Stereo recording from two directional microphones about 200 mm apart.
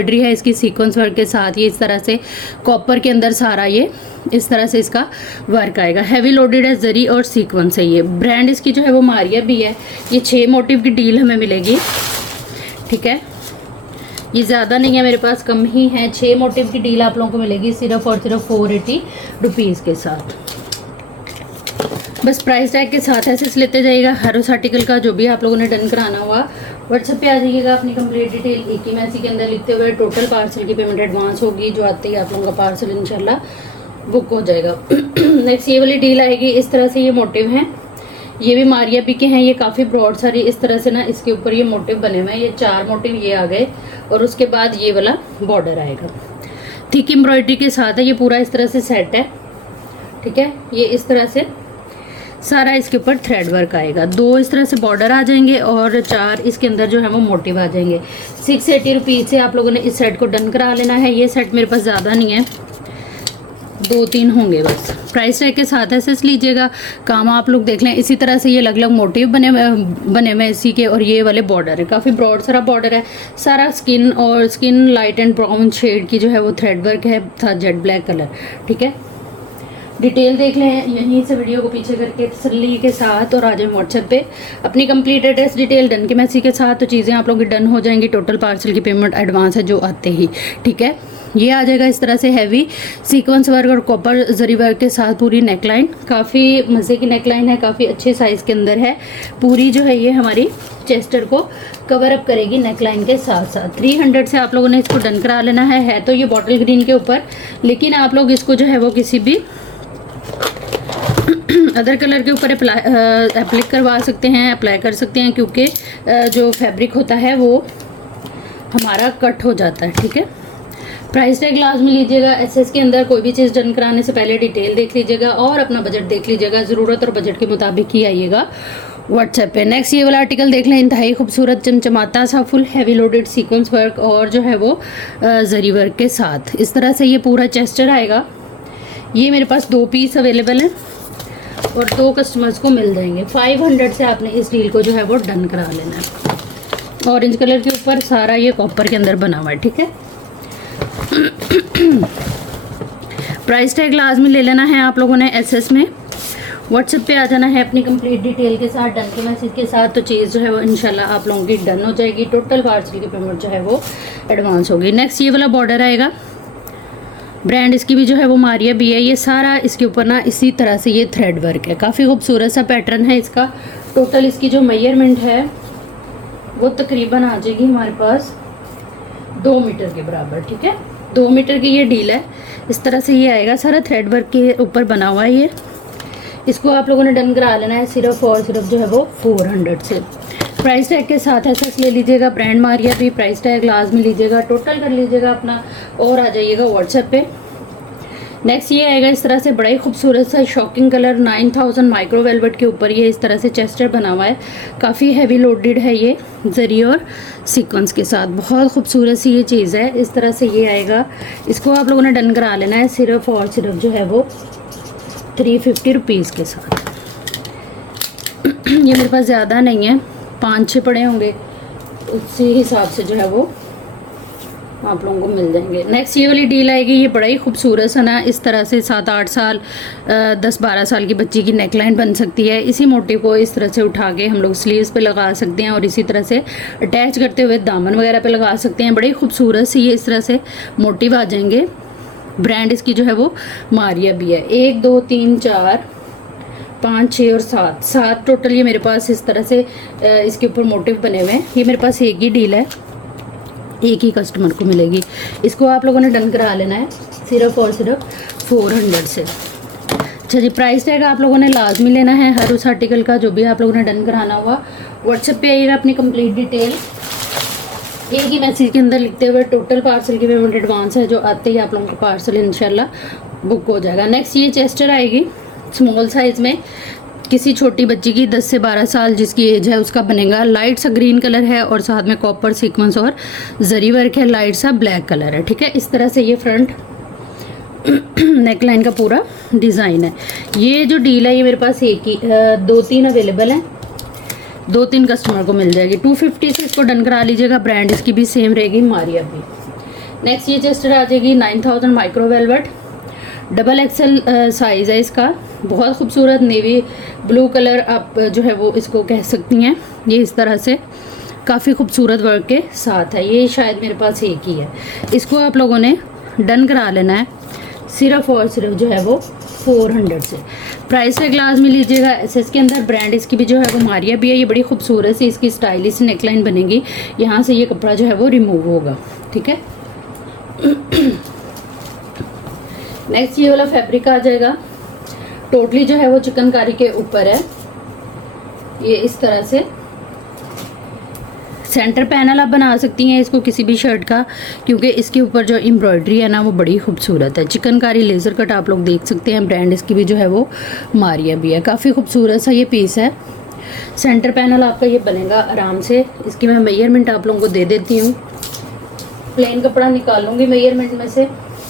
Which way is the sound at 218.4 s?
55° left (ahead or behind).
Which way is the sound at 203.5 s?
60° left (ahead or behind).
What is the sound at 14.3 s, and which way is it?
A woman's voice, 60° left (ahead or behind).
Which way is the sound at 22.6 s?
60° left (ahead or behind).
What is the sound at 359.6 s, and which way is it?
A woman's voice, 45° left (ahead or behind).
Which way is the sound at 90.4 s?
50° left (ahead or behind).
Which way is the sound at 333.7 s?
55° left (ahead or behind).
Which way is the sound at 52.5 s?
60° left (ahead or behind).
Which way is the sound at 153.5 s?
65° left (ahead or behind).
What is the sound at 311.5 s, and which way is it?
A woman's voice, 45° left (ahead or behind).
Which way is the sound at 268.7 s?
60° left (ahead or behind).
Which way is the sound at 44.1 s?
50° left (ahead or behind).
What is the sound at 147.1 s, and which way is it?
Speech, 55° left (ahead or behind).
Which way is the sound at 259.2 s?
60° left (ahead or behind).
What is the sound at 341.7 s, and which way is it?
A woman's voice, 60° left (ahead or behind).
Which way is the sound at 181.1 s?
60° left (ahead or behind).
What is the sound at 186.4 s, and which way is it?
A woman's voice, 50° left (ahead or behind).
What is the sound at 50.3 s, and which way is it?
A woman's voice, 50° left (ahead or behind).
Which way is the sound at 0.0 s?
50° left (ahead or behind).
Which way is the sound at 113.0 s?
60° left (ahead or behind).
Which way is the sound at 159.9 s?
60° left (ahead or behind).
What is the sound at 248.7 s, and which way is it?
Speech, 60° left (ahead or behind).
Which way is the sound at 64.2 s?
55° left (ahead or behind).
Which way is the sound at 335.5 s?
55° left (ahead or behind).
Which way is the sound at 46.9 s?
60° left (ahead or behind).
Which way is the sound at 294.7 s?
65° left (ahead or behind).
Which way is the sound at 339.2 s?
50° left (ahead or behind).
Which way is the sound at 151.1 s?
55° left (ahead or behind).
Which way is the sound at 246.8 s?
60° left (ahead or behind).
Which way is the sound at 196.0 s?
60° left (ahead or behind).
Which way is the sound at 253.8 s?
60° left (ahead or behind).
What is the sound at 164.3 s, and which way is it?
Speech, 55° left (ahead or behind).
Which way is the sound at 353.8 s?
55° left (ahead or behind).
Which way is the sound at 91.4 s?
50° left (ahead or behind).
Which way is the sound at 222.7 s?
55° left (ahead or behind).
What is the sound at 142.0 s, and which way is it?
Speech, 55° left (ahead or behind).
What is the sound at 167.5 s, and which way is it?
Speech, 55° left (ahead or behind).